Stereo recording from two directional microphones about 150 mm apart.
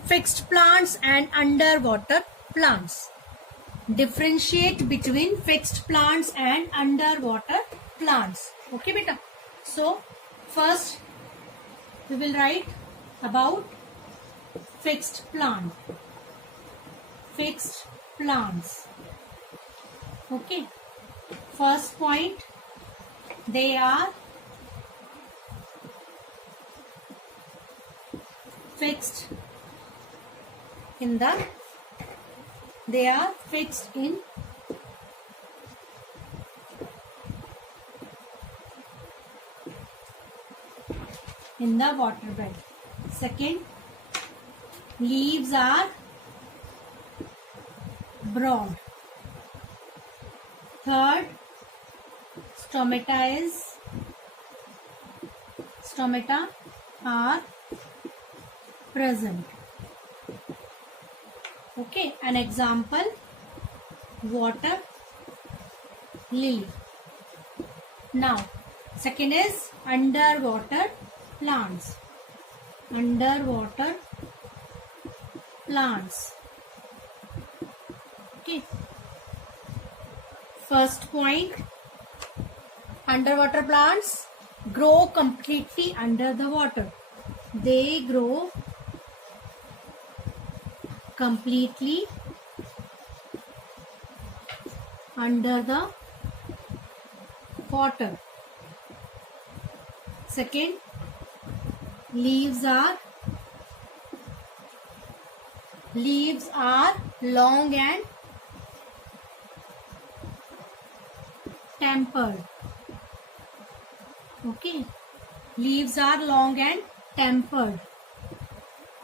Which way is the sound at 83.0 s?
90° left.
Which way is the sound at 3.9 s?
80° left.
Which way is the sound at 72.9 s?
45° left (ahead or behind).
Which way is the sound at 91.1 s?
35° left (ahead or behind).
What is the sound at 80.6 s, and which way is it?
A woman's voice, 55° left (ahead or behind).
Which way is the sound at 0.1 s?
90° left.